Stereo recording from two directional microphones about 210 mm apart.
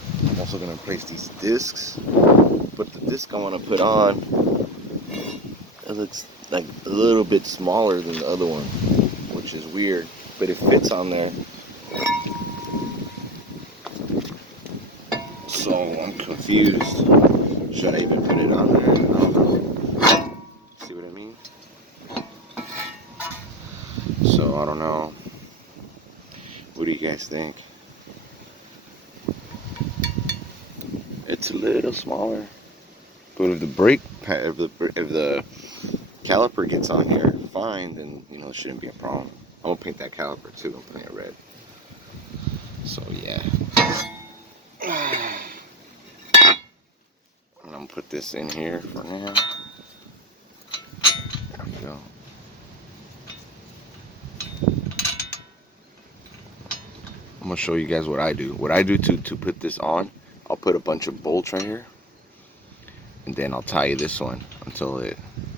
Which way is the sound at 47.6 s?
Centre (ahead or behind).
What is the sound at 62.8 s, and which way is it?
Speech, 10° left (ahead or behind).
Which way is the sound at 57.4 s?
5° left (ahead or behind).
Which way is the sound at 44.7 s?
40° right (ahead or behind).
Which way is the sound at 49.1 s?
20° left (ahead or behind).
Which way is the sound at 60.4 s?
15° left (ahead or behind).